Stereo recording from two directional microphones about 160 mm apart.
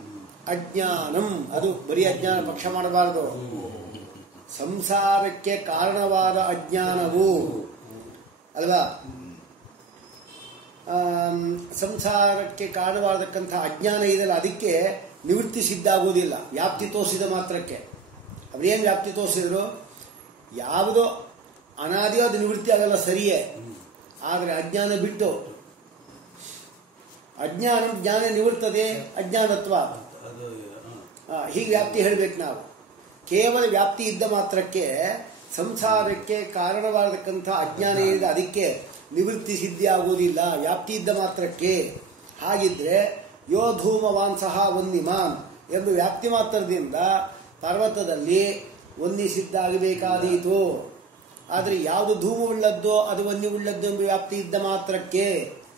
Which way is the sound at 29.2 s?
45° right (ahead or behind).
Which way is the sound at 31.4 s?
50° right (ahead or behind).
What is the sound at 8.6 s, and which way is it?
Speech, 50° right (ahead or behind).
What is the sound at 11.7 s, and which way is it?
Speech, 50° right (ahead or behind).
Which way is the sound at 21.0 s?
50° right (ahead or behind).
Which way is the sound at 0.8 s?
50° right (ahead or behind).